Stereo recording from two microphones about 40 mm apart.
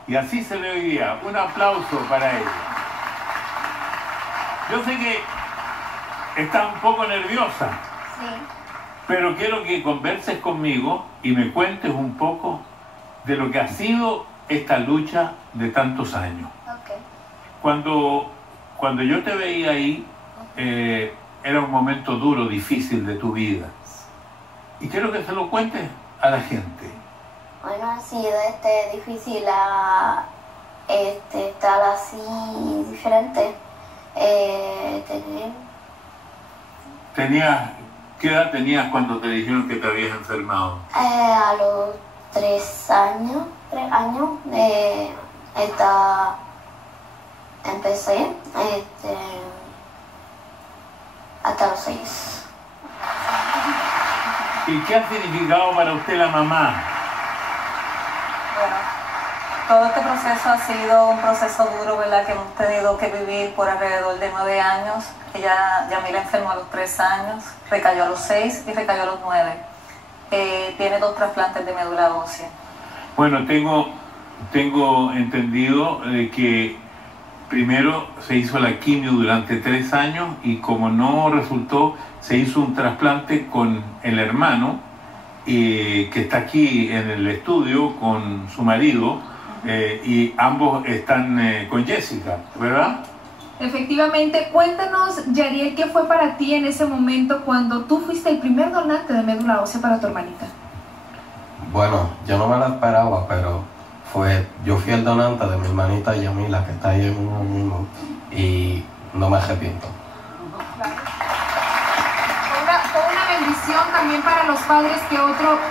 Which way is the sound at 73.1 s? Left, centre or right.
Centre.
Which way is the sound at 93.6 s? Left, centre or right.
Centre.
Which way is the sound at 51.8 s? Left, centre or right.
Centre.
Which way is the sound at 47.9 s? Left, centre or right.
Centre.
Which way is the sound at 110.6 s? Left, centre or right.
Centre.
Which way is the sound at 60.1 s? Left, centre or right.
Centre.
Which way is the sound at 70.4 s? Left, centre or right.
Centre.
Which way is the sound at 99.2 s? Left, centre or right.
Centre.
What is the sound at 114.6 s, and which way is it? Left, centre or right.
A woman's voice, centre.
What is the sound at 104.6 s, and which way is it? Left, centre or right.
A woman's voice, centre.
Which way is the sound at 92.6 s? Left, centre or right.
Centre.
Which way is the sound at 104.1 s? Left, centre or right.
Right.